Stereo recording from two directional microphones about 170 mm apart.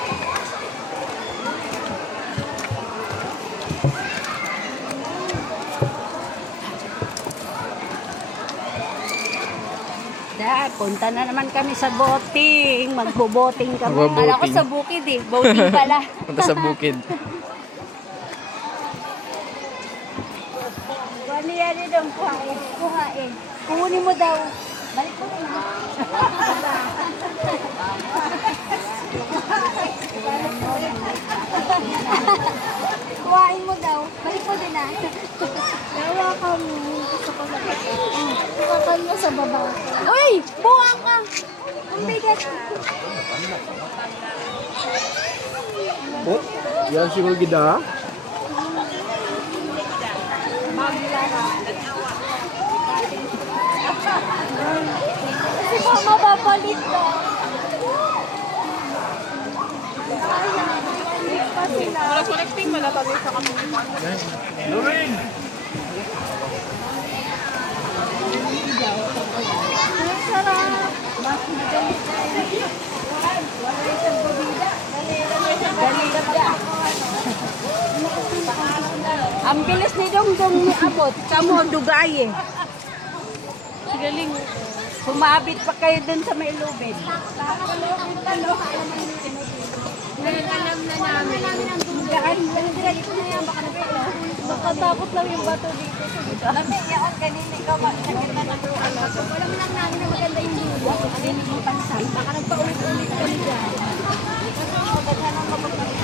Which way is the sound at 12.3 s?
45° right (ahead or behind).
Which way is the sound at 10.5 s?
10° right (ahead or behind).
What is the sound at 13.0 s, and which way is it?
Speech, 15° right (ahead or behind).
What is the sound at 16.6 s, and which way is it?
Speech, 10° right (ahead or behind).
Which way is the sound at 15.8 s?
5° left (ahead or behind).